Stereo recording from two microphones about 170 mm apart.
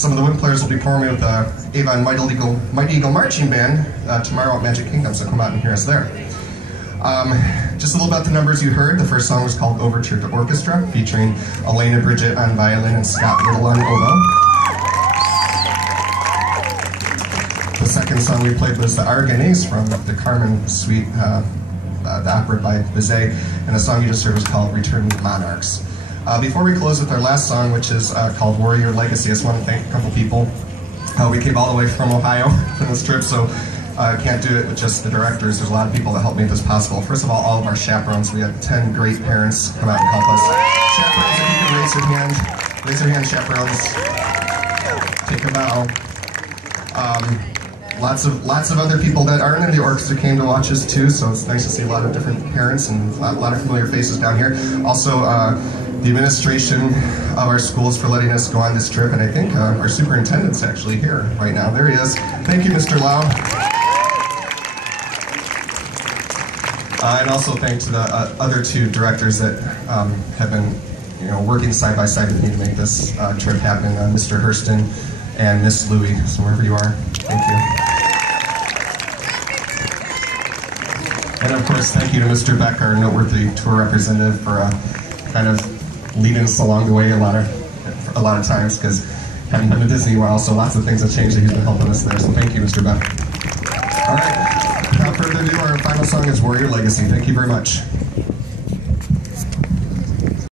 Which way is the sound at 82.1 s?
30° right (ahead or behind).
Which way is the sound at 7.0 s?
30° right (ahead or behind).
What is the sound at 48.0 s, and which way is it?
Speech, 30° right (ahead or behind).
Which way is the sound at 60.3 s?
30° right (ahead or behind).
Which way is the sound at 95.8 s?
30° right (ahead or behind).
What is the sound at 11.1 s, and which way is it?
Speech, 35° right (ahead or behind).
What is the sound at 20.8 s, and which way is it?
A man's voice, 35° right (ahead or behind).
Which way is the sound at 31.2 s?
35° right (ahead or behind).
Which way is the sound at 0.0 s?
30° right (ahead or behind).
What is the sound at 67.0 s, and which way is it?
Speech, 35° right (ahead or behind).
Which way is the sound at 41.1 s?
60° left (ahead or behind).